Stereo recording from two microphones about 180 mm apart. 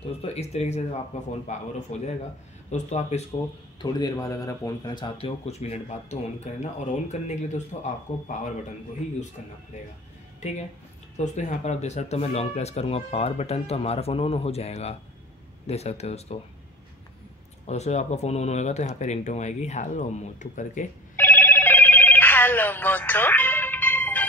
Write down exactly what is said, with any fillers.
दोस्तों इस तरीके से जब आपका फ़ोन पावर ऑफ हो जाएगा दोस्तों, आप इसको थोड़ी देर बाद अगर आप ऑन करना चाहते हो कुछ मिनट बाद तो ऑन करना, और ऑन करने के लिए दोस्तों आपको पावर बटन को ही यूज़ करना पड़ेगा। ठीक है दोस्तों, यहाँ पर आप देख सकते हो मैं लॉन्ग प्रेस करूँगा पावर बटन तो हमारा फ़ोन ऑन हो जाएगा, देख सकते हो दोस्तों। और दोस्तों आपका फ़ोन ऑन होएगा तो यहाँ पर रिंगटोन आएगी हेलो मोटू करके, हेलो मोटू।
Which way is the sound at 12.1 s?
35° left (ahead or behind).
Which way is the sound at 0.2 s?
35° left (ahead or behind).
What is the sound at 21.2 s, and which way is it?
Telephone bell ringing, 10° left (ahead or behind).